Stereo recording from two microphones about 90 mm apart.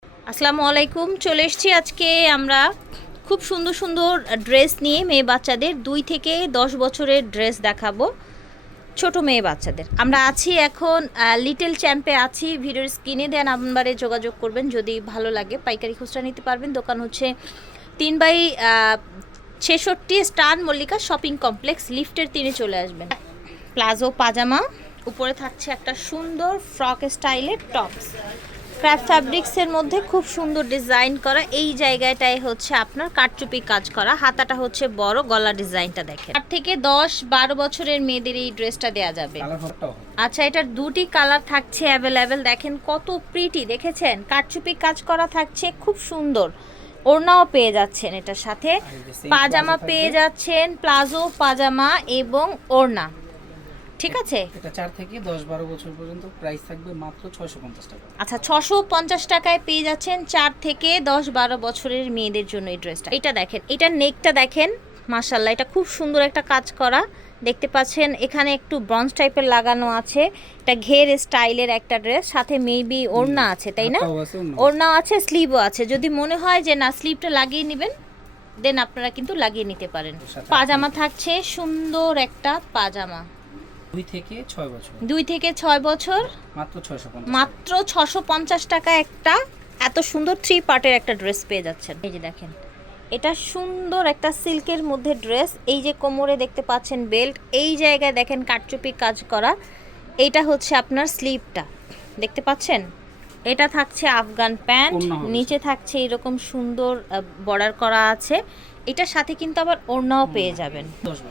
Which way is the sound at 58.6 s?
5° right (ahead or behind).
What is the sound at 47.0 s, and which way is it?
Speech, 5° right (ahead or behind).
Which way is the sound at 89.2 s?
5° left (ahead or behind).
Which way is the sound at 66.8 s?
10° right (ahead or behind).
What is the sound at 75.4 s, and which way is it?
Speech, 5° left (ahead or behind).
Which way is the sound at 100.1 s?
5° right (ahead or behind).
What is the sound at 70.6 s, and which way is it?
Speech, 5° right (ahead or behind).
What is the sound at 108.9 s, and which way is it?
A woman's voice, 5° right (ahead or behind).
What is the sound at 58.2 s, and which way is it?
A woman's voice, 25° right (ahead or behind).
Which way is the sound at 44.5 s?
15° right (ahead or behind).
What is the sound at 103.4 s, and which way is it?
A woman's voice, 20° right (ahead or behind).